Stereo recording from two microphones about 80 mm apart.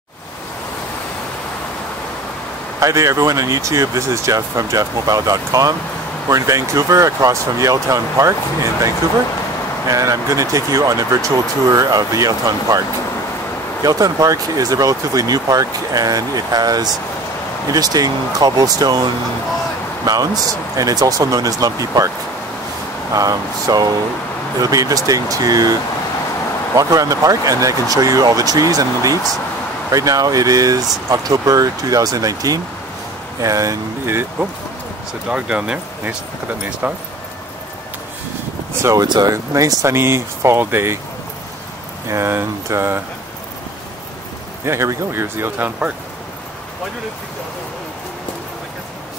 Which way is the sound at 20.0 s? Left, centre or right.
Right.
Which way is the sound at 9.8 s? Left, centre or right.
Right.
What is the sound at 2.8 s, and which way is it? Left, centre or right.
Speech, right.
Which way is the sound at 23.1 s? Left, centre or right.
Right.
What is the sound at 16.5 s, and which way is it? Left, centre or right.
Speech, right.